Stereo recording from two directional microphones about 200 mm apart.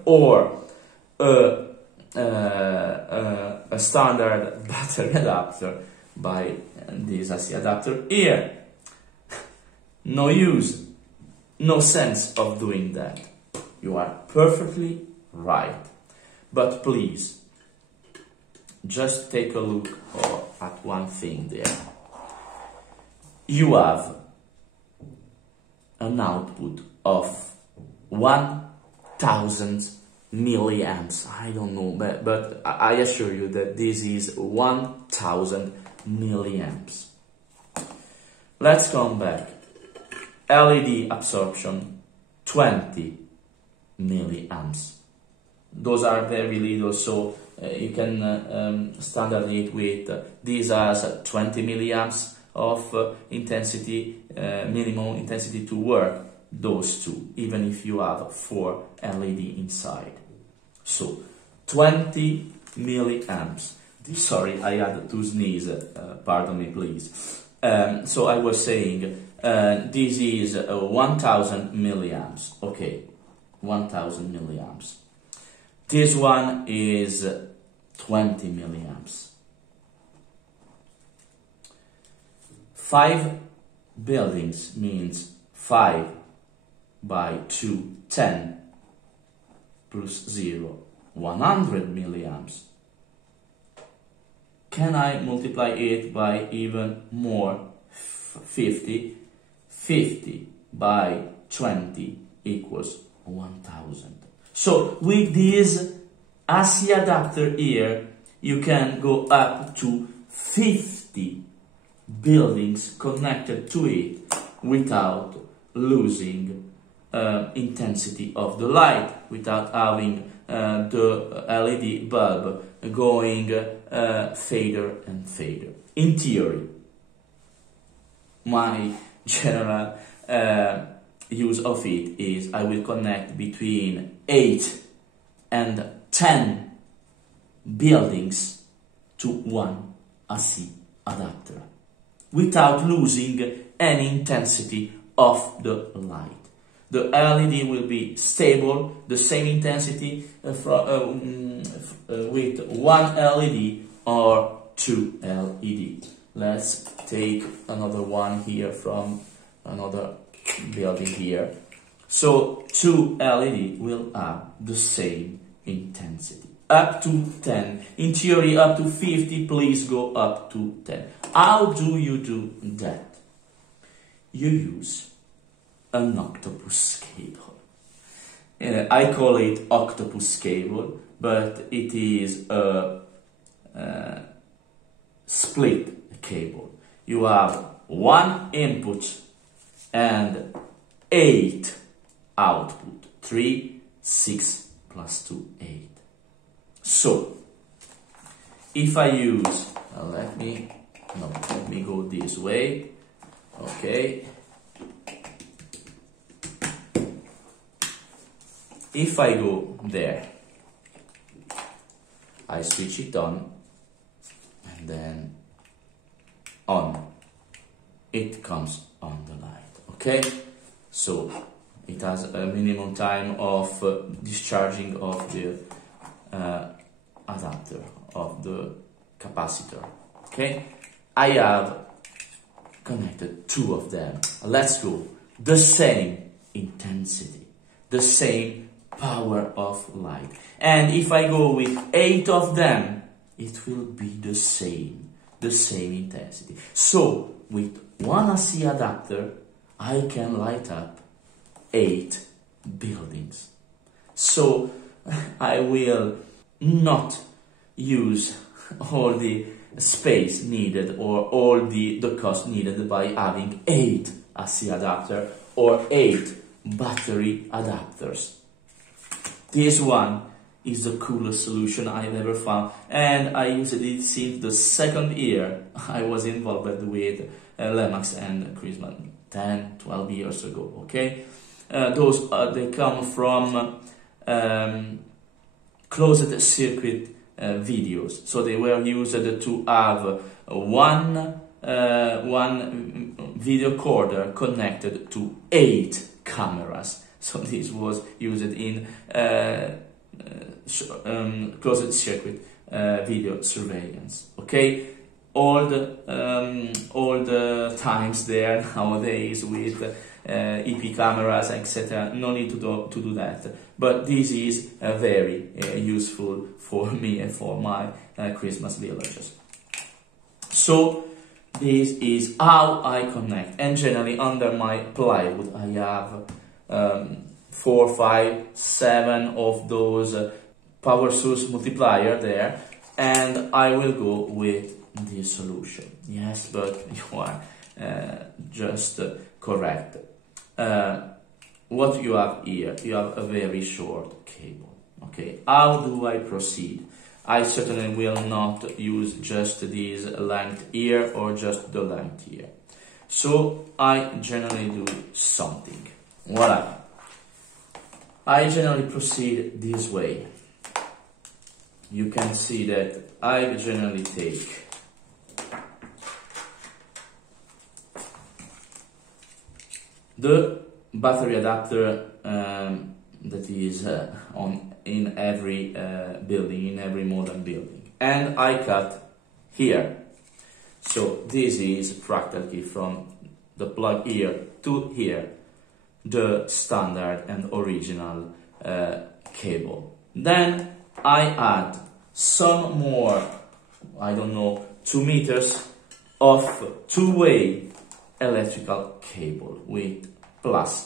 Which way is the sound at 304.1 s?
10° left (ahead or behind).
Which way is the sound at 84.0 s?
10° left (ahead or behind).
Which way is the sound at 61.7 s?
15° left (ahead or behind).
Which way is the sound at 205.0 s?
Centre (ahead or behind).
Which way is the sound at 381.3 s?
10° left (ahead or behind).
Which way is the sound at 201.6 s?
10° left (ahead or behind).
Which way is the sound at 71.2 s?
10° left (ahead or behind).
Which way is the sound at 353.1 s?
10° left (ahead or behind).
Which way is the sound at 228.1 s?
10° left (ahead or behind).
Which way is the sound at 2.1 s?
15° left (ahead or behind).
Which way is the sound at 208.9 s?
10° left (ahead or behind).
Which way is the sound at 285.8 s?
5° left (ahead or behind).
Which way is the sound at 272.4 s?
10° left (ahead or behind).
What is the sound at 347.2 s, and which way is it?
Speech, 10° left (ahead or behind).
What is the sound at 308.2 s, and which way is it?
Speech, 10° left (ahead or behind).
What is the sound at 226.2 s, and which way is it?
Speech, 10° left (ahead or behind).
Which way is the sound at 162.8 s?
10° left (ahead or behind).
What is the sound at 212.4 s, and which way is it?
Speech, 20° left (ahead or behind).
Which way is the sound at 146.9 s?
5° left (ahead or behind).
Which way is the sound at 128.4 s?
10° left (ahead or behind).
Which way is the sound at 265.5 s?
30° left (ahead or behind).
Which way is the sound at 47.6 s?
25° left (ahead or behind).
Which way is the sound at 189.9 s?
10° left (ahead or behind).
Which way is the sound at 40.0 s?
10° left (ahead or behind).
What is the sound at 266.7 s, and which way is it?
Speech, 15° left (ahead or behind).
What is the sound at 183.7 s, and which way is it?
Speech, 10° left (ahead or behind).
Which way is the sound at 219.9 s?
15° left (ahead or behind).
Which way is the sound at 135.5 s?
10° left (ahead or behind).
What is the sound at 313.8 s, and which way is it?
Speech, 10° left (ahead or behind).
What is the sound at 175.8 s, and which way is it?
Speech, 10° left (ahead or behind).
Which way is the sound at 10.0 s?
10° left (ahead or behind).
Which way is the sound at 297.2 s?
5° left (ahead or behind).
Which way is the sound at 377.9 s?
10° left (ahead or behind).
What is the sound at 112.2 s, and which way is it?
Speech, 10° left (ahead or behind).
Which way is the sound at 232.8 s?
10° left (ahead or behind).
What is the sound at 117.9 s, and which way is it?
Speech, 10° left (ahead or behind).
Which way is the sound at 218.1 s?
10° left (ahead or behind).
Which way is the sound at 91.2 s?
10° left (ahead or behind).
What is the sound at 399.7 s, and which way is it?
Computer keyboard, 10° left (ahead or behind).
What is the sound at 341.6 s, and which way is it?
Speech, 10° left (ahead or behind).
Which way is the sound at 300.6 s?
5° left (ahead or behind).